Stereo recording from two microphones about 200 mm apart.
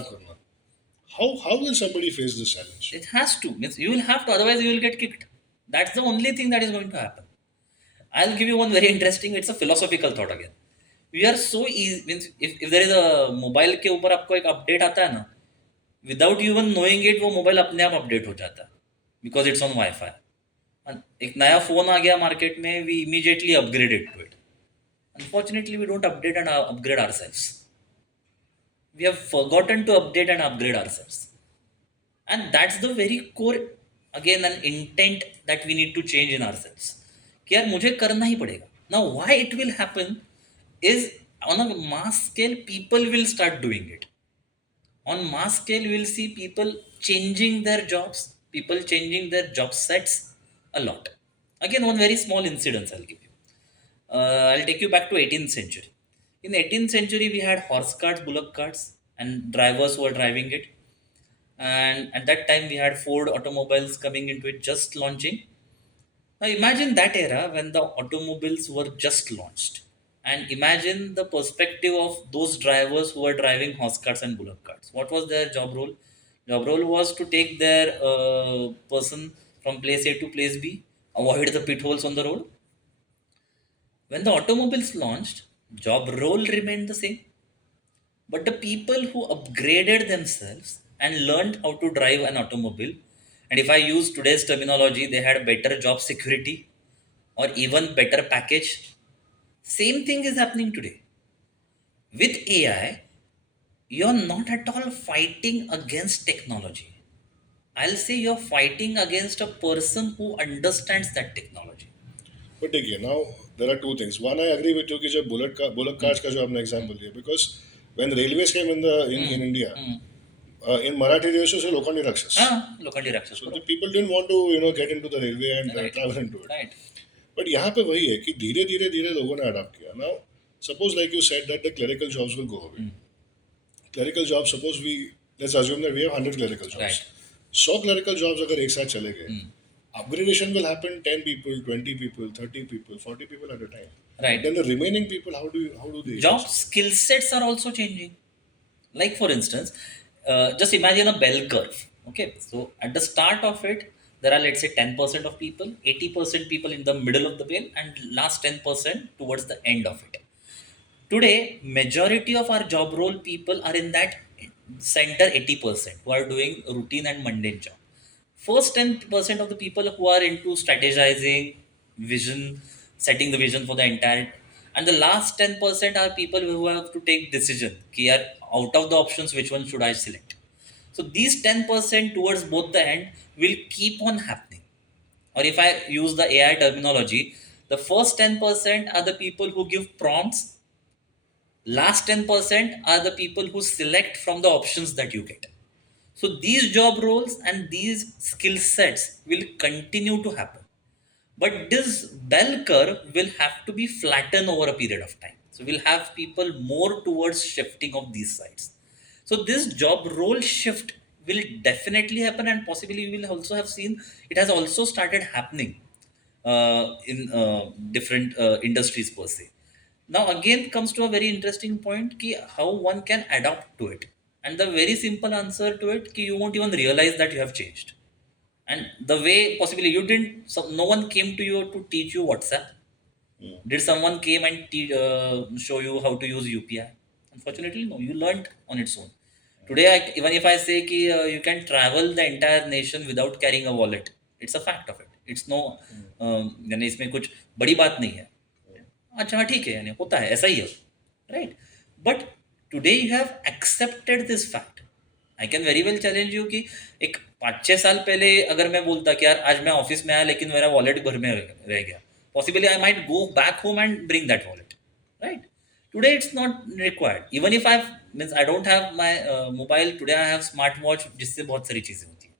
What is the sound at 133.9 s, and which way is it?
A man's voice, 30° left (ahead or behind).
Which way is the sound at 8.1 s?
50° left (ahead or behind).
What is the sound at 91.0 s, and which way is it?
Speech, 50° left (ahead or behind).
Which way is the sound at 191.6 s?
55° left (ahead or behind).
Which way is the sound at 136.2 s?
35° left (ahead or behind).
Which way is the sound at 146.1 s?
50° left (ahead or behind).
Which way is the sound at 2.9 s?
50° left (ahead or behind).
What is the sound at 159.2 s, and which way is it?
Speech, 50° left (ahead or behind).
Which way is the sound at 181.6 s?
50° left (ahead or behind).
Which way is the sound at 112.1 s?
30° left (ahead or behind).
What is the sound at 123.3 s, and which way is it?
A man's voice, 35° left (ahead or behind).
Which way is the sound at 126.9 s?
30° left (ahead or behind).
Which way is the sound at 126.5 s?
50° left (ahead or behind).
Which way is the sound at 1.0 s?
30° left (ahead or behind).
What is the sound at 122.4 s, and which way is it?
Speech, 55° left (ahead or behind).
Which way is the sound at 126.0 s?
35° left (ahead or behind).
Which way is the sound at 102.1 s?
50° left (ahead or behind).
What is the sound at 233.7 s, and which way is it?
A man's voice, 50° left (ahead or behind).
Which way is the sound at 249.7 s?
50° left (ahead or behind).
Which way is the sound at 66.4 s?
50° left (ahead or behind).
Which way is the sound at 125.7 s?
55° left (ahead or behind).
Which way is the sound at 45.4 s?
50° left (ahead or behind).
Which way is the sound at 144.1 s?
50° left (ahead or behind).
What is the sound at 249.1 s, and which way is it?
A man's voice, 50° left (ahead or behind).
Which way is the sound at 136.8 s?
50° left (ahead or behind).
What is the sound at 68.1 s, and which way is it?
Speech, 50° left (ahead or behind).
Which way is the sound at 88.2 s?
50° left (ahead or behind).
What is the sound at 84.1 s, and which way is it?
Speech, 50° left (ahead or behind).